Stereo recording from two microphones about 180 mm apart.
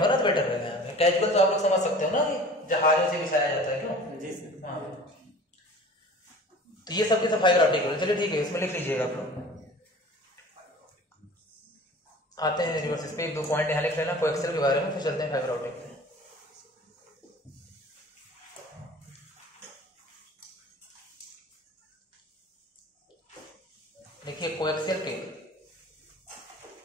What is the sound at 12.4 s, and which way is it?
A man's voice, 20° left (ahead or behind).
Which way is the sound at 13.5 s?
10° left (ahead or behind).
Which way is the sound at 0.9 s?
35° left (ahead or behind).